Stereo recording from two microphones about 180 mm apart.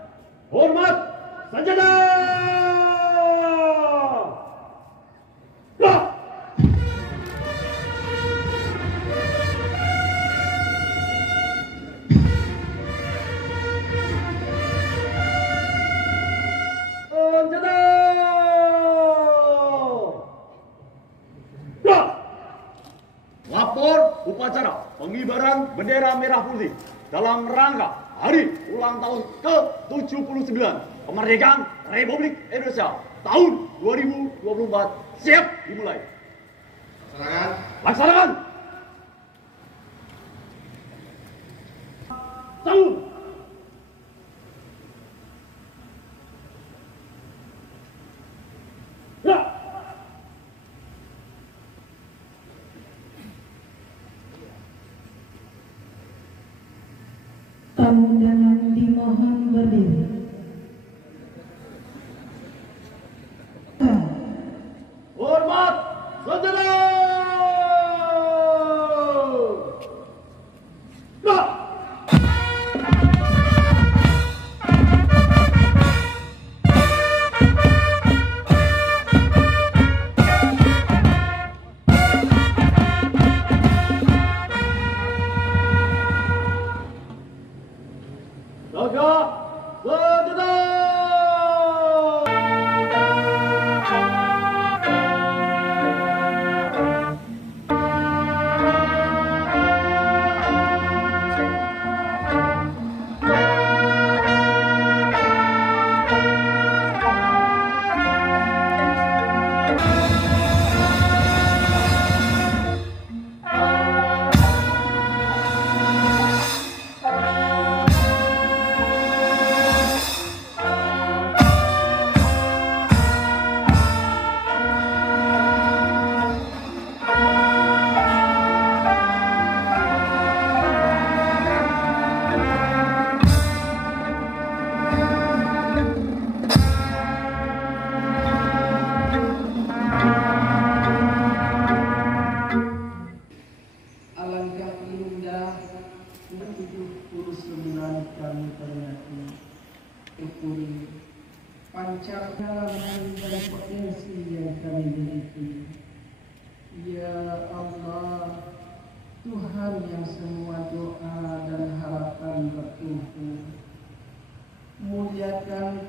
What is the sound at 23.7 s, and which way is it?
A man's voice, 40° left (ahead or behind).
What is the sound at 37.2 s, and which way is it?
A man's voice, 35° left (ahead or behind).